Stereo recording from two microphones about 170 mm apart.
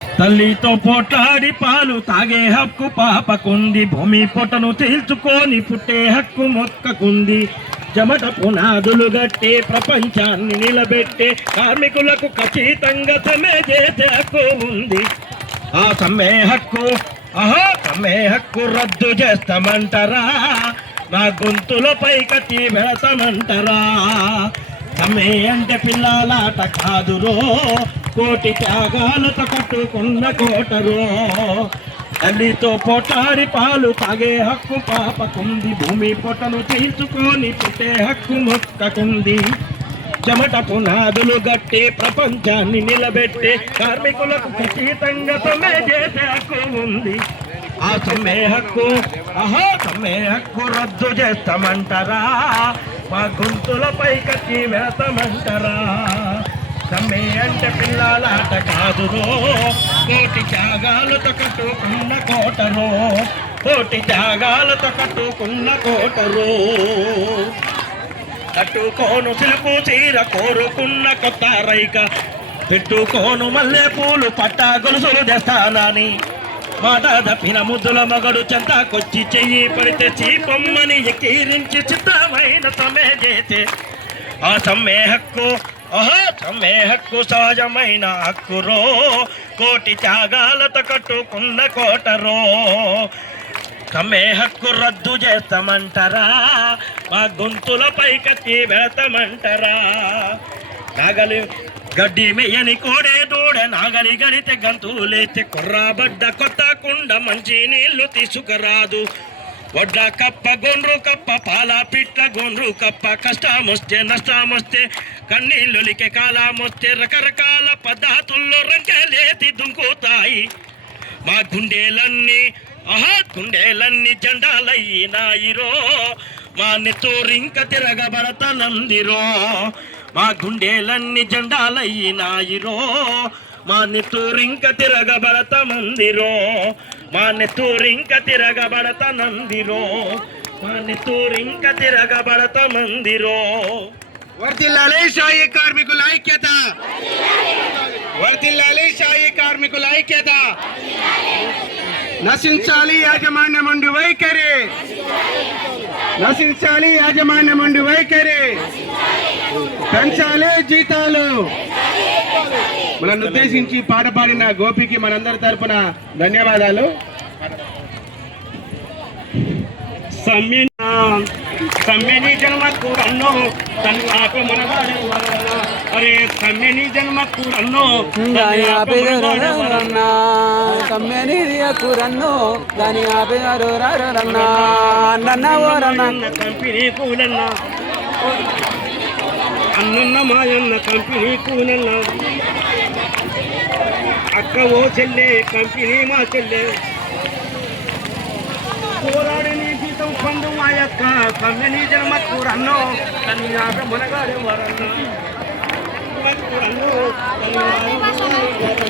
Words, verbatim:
తల్లితో పోట్లాడి పాలు తాగే హక్కు పాపకుంది, భూమి పొట్టను తీల్చుకొని పుట్టే హక్కు మొక్కకుంది. చెమట పునాదులు గట్టి ప్రపంచాన్ని నిలబెట్టే కార్మికులకు ఖచ్చితంగా సమ్మె చేసే హక్కు ఉంది. ఆ సమ్మె హక్కు ఆహా సమ్మె హక్కు రద్దు చేస్తామంటారా, నా గొంతులపై కత్తి పెడతామంటారా? సమ్మె అంటే పిల్లలాట కాదురో, కోటి త్యాగాలతో కట్టుకున్న కోటరో. తల్లితో పోటాడి పాలు తాగే హక్కు పాపకుంది, భూమి పొట్టను తీర్చుకొని పుట్టే హక్కు మొక్కకుంది. చెమట పునాదులు గట్టి ప్రపంచాన్ని నిలబెట్టే కార్మికులకు ఖచ్చితంగా సమ్మె చేసే హక్కు ఉంది. ఆ సమ్మె హక్కు ఆహా సమ్మె హక్కు రద్దు చేస్తామంటారా, మా గొంతులపై కత్తి వేస్తామంటారా? సమ్మె అంటే పిల్లలాట కాదురో, కోటి త్యాగాలతో కట్టుకున్న కోటరో, కోటి త్యాగాలతో కట్టుకున్న కోటరో. కట్టుకోను సిలుపు చీర కోరుకున్న కొత్త రైక, పెట్టుకోను మల్లె పూలు పట్టా గొలుసులు తెస్తానని మాట దప్పిన ముద్దుల మగడు చెంతకొచ్చి చెయ్యి పడితే చీపమ్మని ఎక్కిరించి చిత్తమైన సమ్మె చేసే ఆ సమ్మె హక్కు ఆహా సమ్మె హక్కు సహజమైన హక్కురో, కోటి త్యాగాలతో కట్టుకున్న కోటరో. సమ్మె హక్కు రద్దు చేస్తామంటారా, మా గొంతులపై కత్తి పెడతామంటారా? నాగలి గడ్డి మెయ్యని కోడే దూడే నాగలి గడితే గంతులేస్తే కుర్రాబడ్డ కొత్త కుండ మంచి నీళ్లు తీసుకురాదు. వడ్డ కప్ప గొండ్రు కప్ప పాల పిట్ట గొండ్రు కప్ప, కష్టమొస్తే నష్టమొస్తే కన్నీళ్ళొలికే కాలమొస్తే రకరకాల పద్ధతుల్లో రంకెలేసి దుంకుతాయి. మా గుండెలన్నీ ఆహా గుండెలన్నీ జెండాలయ్యినాయిరో, మా నెత్తూరింక తిరగబడతనందిరో. మా గుండెలన్నీ జెండాలయ్యినాయిరో, మా నెత్తూరింక తిరగబడతమందిరో. మా నెత్తూరింక తిరగబడతనందిరో, మా నెత్తూరింక తిరగబడతమందిరో. వర్ధిల్లాలి షాయి కార్మికుల ఐక్యత, వర్ధిల్లాలి షాయి కార్మికుల ఐక్యత. నశించాలి యాజమాన్య మండి వైఖరి, నశించాలి యాజమాన్య మండి వైఖరి. పెంచాలి జీతాలు. మనల్ని ఉద్దేశించి పాట పాడిన గోపికి మనందరి తరపున ధన్యవాదాలు. సమ్మె సమ్మెని జన్మకు అన్నో తన్వాకు మనవాడే వరన్న, అరే సమ్మెని జన్మకు అన్నో దాని ఆపేగారు రన్న, సమ్మెని కురన్నో దాని ఆపేగారు రన్న. అన్న ఓరన్న కంపెనీ కూలన్న, అన్నన్న మాయన్న కంపెనీ కూనన్న, అక్క ఓ చెల్లె కంపెనీ మా చెల్లె, పోరాడని జీతం పండు మా యొక్క సమ్మెని జన్మకూరన్నో తను ఆట మనగాడే వరన్న.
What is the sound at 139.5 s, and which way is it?
Speech, 40° right (ahead or behind).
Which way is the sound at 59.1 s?
45° left (ahead or behind).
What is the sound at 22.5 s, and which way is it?
Speech, 30° left (ahead or behind).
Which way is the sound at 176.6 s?
50° left (ahead or behind).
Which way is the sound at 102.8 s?
20° left (ahead or behind).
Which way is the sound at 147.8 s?
45° left (ahead or behind).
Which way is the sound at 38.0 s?
10° left (ahead or behind).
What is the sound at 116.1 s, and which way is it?
A man's voice, 60° left (ahead or behind).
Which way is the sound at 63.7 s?
10° left (ahead or behind).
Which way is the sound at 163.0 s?
30° right (ahead or behind).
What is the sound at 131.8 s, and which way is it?
Speech, 5° right (ahead or behind).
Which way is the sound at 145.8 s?
25° left (ahead or behind).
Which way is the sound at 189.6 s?
40° right (ahead or behind).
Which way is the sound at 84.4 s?
5° left (ahead or behind).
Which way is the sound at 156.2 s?
25° right (ahead or behind).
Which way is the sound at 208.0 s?
30° left (ahead or behind).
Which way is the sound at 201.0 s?
30° left (ahead or behind).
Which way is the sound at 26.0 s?
40° left (ahead or behind).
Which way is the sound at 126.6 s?
45° left (ahead or behind).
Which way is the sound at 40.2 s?
25° right (ahead or behind).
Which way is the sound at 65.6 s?
40° right (ahead or behind).